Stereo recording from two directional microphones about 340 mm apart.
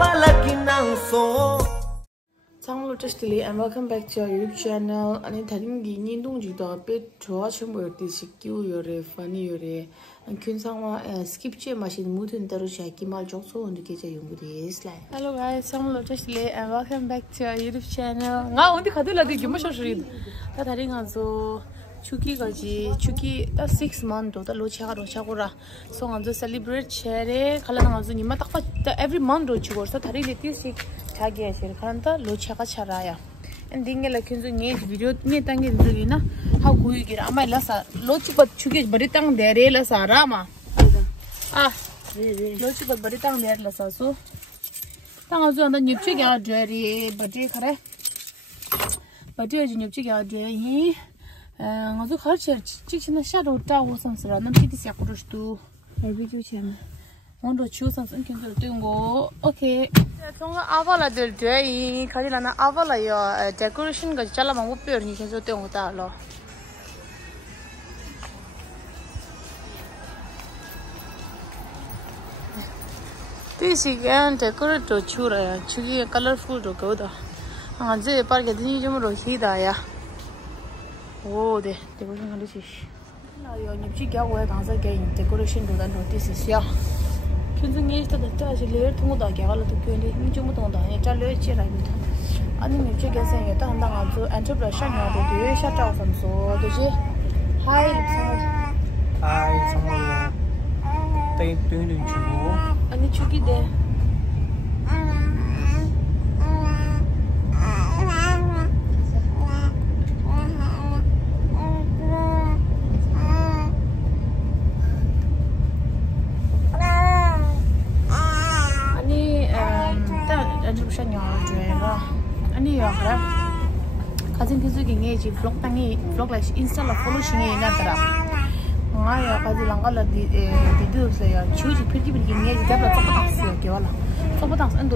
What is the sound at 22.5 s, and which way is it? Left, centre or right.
Speech, centre.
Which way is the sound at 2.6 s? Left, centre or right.
Centre.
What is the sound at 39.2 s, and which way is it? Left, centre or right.
Speech, centre.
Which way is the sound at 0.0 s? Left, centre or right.
Centre.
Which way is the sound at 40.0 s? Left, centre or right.
Centre.